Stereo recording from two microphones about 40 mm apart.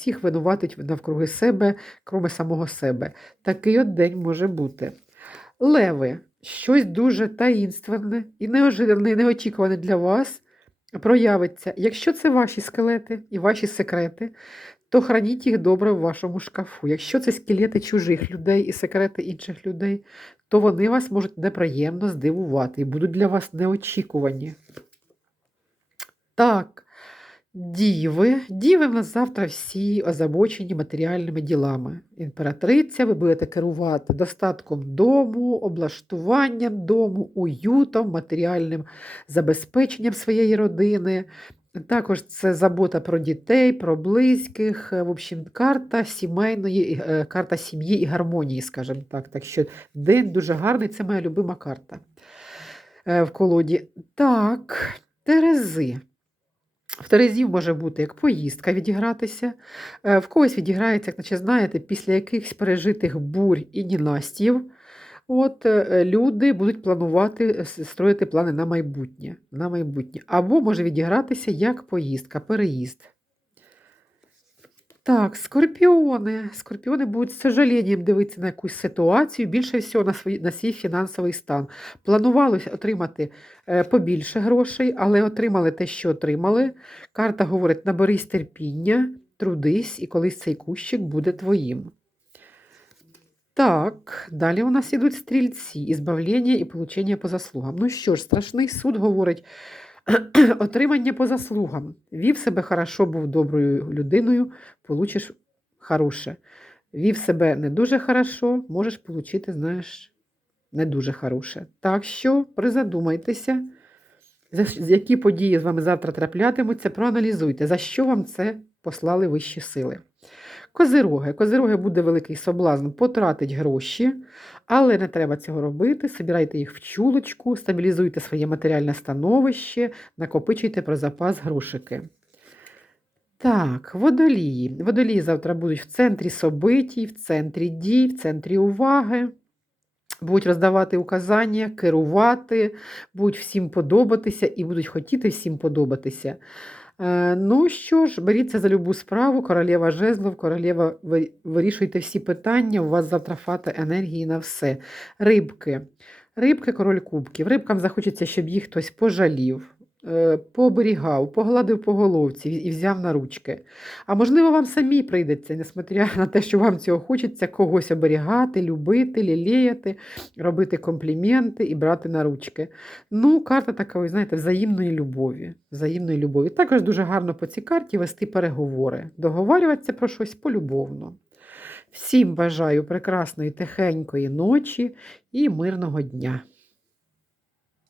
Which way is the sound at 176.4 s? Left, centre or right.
Right.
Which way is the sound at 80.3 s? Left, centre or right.
Left.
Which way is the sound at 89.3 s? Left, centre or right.
Centre.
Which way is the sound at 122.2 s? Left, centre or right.
Left.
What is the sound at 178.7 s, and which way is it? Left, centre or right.
Speech, left.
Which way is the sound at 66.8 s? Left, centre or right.
Left.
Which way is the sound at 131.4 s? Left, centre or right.
Right.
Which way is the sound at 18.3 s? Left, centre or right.
Left.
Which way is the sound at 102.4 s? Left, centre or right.
Centre.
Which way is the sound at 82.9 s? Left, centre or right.
Centre.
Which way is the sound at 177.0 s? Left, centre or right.
Right.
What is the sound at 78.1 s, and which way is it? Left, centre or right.
Speech, left.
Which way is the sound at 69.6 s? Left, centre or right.
Left.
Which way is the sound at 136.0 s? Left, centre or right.
Left.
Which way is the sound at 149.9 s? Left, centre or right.
Left.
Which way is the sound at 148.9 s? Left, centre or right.
Left.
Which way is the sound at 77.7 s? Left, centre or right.
Centre.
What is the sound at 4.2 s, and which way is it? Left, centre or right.
Speech, right.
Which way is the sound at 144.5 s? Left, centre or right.
Centre.